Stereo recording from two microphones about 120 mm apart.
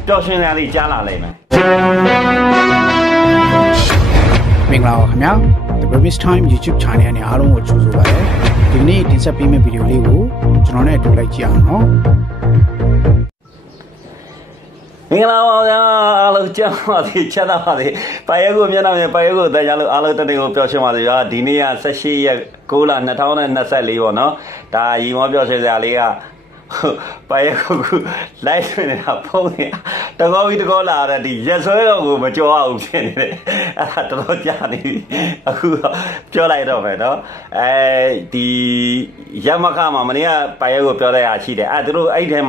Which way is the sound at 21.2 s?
25° right (ahead or behind).